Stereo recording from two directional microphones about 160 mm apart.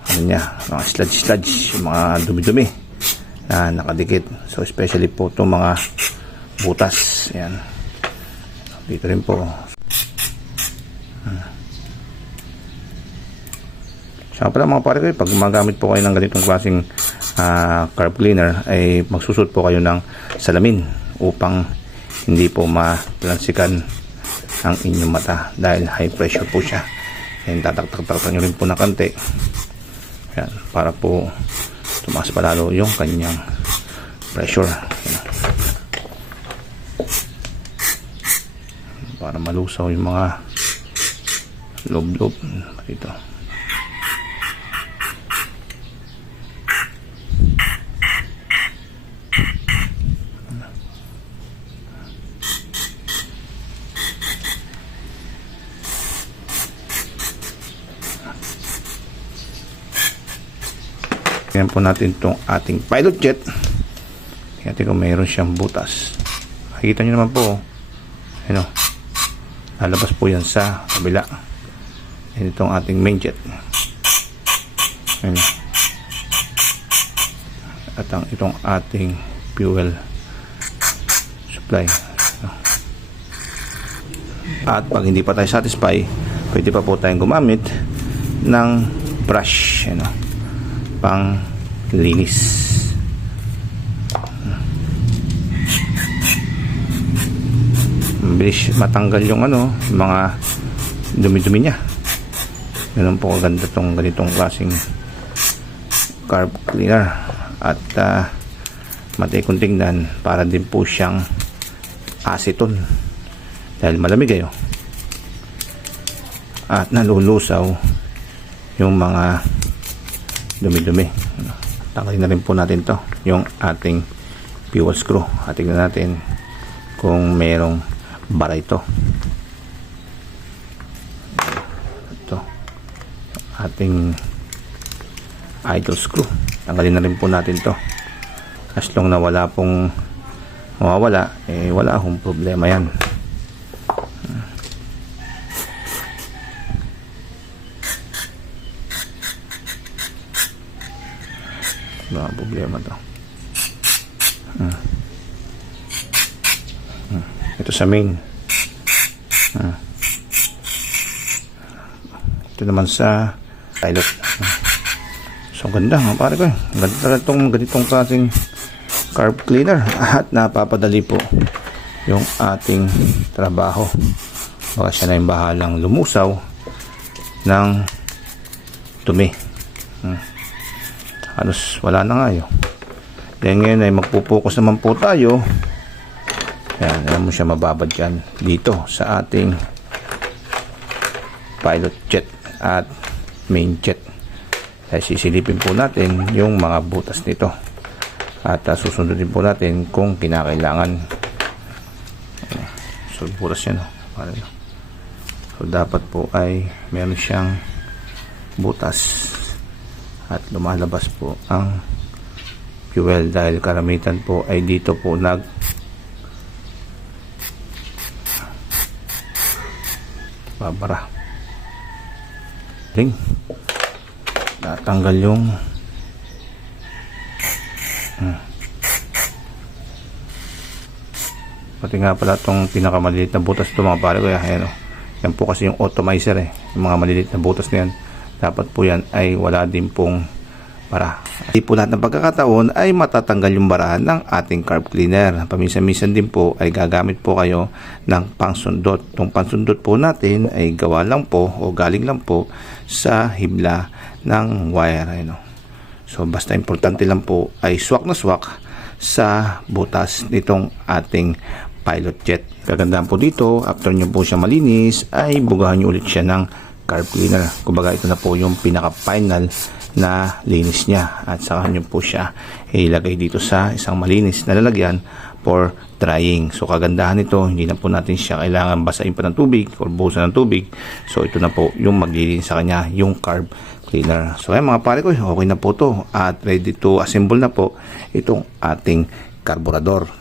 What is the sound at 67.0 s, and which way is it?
Speech, 10° right (ahead or behind).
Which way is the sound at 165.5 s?
Centre (ahead or behind).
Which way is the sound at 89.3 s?
10° right (ahead or behind).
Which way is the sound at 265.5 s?
10° right (ahead or behind).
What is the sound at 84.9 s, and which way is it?
Speech, 30° right (ahead or behind).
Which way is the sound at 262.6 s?
20° right (ahead or behind).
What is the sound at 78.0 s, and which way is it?
Speech, 5° right (ahead or behind).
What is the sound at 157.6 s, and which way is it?
Speech, centre (ahead or behind).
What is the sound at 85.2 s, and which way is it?
Speech, 5° right (ahead or behind).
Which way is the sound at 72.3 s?
5° right (ahead or behind).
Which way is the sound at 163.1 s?
Centre (ahead or behind).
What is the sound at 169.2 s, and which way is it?
Speech, centre (ahead or behind).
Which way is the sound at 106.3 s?
15° left (ahead or behind).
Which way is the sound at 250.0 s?
20° right (ahead or behind).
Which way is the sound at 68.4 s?
Centre (ahead or behind).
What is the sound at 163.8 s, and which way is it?
Filing, 10° right (ahead or behind).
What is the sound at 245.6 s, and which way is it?
Speech, centre (ahead or behind).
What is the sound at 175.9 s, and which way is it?
Speech, 15° left (ahead or behind).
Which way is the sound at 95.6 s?
10° right (ahead or behind).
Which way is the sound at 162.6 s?
20° left (ahead or behind).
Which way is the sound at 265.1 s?
Centre (ahead or behind).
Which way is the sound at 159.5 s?
10° right (ahead or behind).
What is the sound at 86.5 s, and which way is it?
Speech, 15° right (ahead or behind).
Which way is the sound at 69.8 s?
10° right (ahead or behind).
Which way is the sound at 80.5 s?
Centre (ahead or behind).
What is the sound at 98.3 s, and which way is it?
Speech, 10° right (ahead or behind).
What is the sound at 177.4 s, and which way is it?
Speech, centre (ahead or behind).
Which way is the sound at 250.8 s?
5° right (ahead or behind).